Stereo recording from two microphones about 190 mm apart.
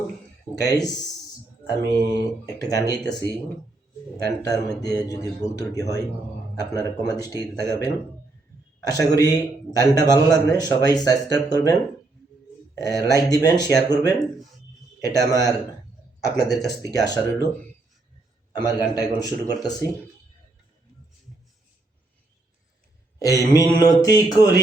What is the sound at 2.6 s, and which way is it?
A man's voice, 20° left (ahead or behind).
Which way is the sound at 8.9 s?
20° left (ahead or behind).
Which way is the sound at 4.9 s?
20° left (ahead or behind).